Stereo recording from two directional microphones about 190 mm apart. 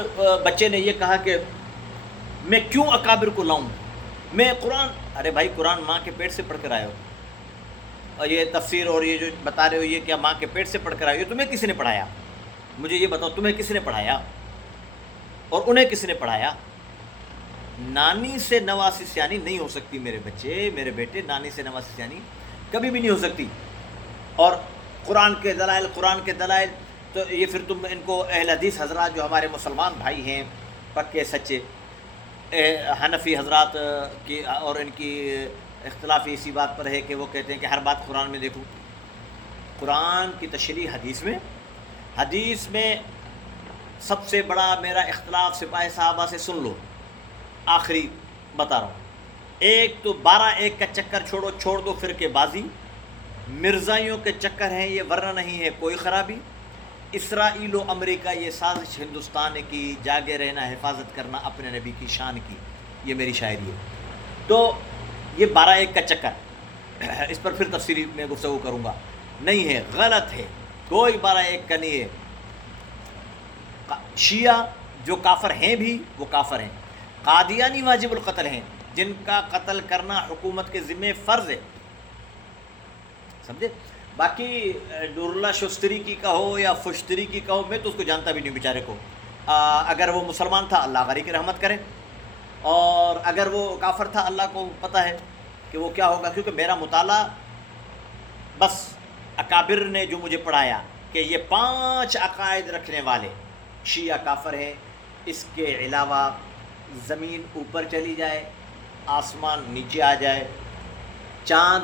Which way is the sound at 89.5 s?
15° right (ahead or behind).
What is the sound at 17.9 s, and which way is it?
Speech, 10° right (ahead or behind).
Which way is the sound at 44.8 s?
15° right (ahead or behind).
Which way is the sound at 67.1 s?
15° right (ahead or behind).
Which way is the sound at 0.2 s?
10° right (ahead or behind).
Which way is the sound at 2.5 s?
10° right (ahead or behind).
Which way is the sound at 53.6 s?
15° right (ahead or behind).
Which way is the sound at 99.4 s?
15° right (ahead or behind).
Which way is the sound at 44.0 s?
15° right (ahead or behind).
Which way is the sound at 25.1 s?
15° right (ahead or behind).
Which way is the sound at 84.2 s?
20° right (ahead or behind).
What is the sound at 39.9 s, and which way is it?
A man's voice, 15° right (ahead or behind).